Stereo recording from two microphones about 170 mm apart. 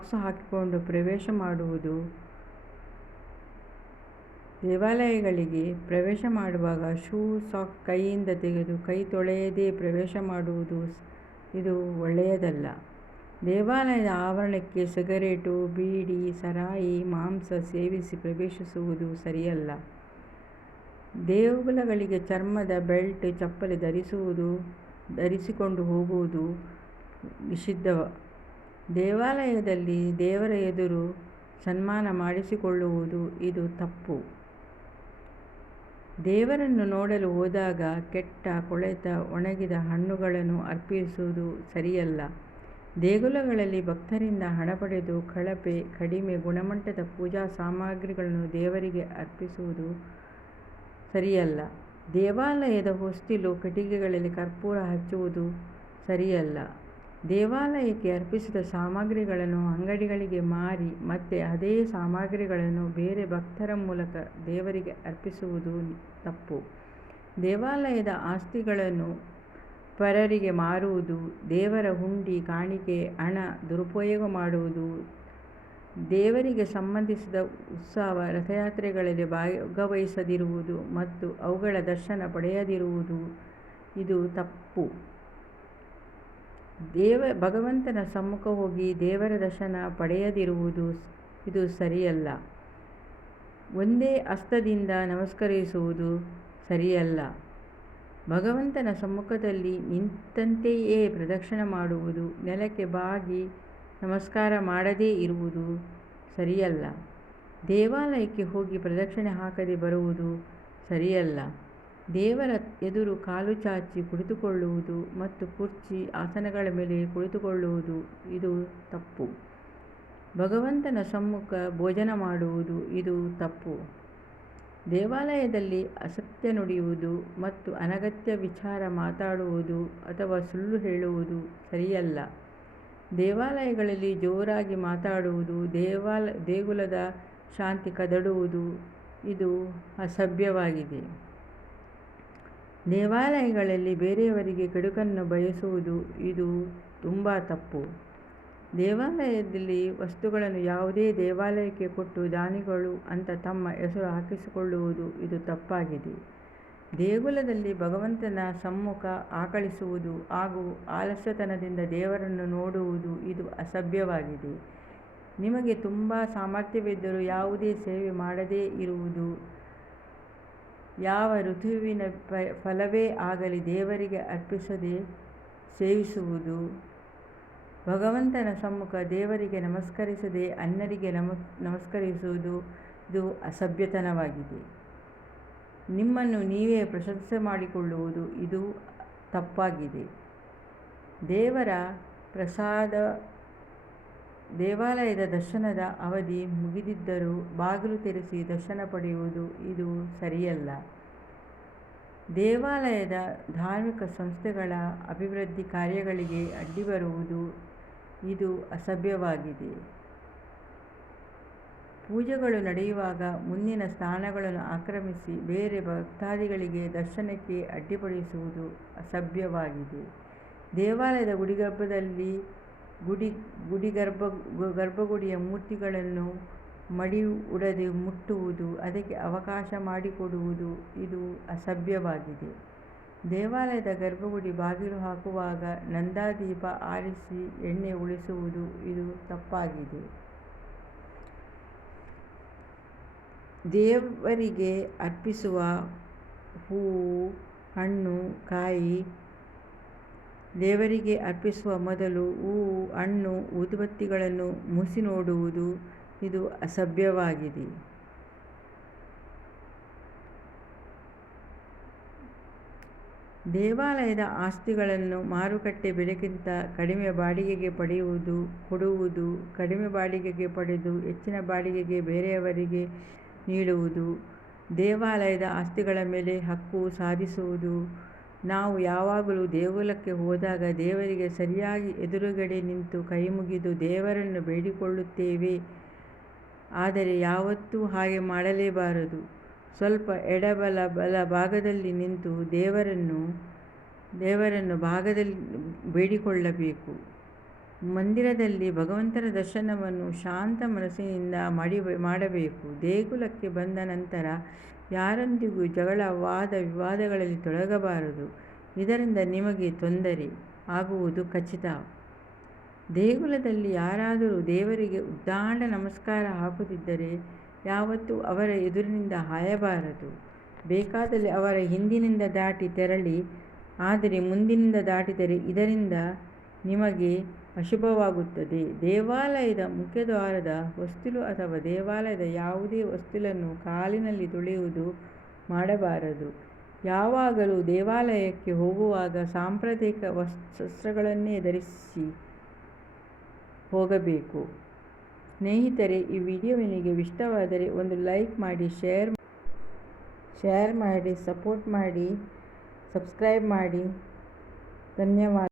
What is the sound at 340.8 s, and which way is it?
Speech, 10° right (ahead or behind).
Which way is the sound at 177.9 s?
10° right (ahead or behind).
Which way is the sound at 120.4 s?
5° right (ahead or behind).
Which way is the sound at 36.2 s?
5° right (ahead or behind).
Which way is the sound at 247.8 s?
10° right (ahead or behind).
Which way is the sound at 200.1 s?
10° right (ahead or behind).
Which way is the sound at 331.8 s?
10° right (ahead or behind).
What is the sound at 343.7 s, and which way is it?
Speech, 10° right (ahead or behind).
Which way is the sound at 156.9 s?
5° right (ahead or behind).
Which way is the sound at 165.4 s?
5° right (ahead or behind).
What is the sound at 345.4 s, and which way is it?
Speech, 10° right (ahead or behind).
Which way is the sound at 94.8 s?
5° right (ahead or behind).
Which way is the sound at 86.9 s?
10° right (ahead or behind).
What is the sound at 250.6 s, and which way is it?
Speech, 10° right (ahead or behind).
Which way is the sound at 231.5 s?
15° right (ahead or behind).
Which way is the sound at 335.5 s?
10° right (ahead or behind).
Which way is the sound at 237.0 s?
15° right (ahead or behind).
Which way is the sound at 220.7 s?
10° right (ahead or behind).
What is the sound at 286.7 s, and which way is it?
A woman's voice, 10° right (ahead or behind).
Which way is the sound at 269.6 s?
10° right (ahead or behind).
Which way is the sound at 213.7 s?
10° right (ahead or behind).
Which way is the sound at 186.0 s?
10° right (ahead or behind).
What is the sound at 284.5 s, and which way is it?
A woman's voice, 10° right (ahead or behind).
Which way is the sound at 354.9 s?
10° right (ahead or behind).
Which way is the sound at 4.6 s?
5° right (ahead or behind).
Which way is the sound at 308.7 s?
10° right (ahead or behind).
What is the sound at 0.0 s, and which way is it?
Speech, 5° right (ahead or behind).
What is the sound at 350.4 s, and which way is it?
Speech, 10° right (ahead or behind).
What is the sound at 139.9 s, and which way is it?
Speech, 5° right (ahead or behind).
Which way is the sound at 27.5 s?
5° right (ahead or behind).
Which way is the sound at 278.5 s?
5° right (ahead or behind).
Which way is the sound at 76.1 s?
5° right (ahead or behind).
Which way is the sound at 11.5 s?
5° right (ahead or behind).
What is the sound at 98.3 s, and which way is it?
A woman's voice, 5° right (ahead or behind).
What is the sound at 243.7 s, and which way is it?
Speech, 20° right (ahead or behind).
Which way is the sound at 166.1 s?
10° right (ahead or behind).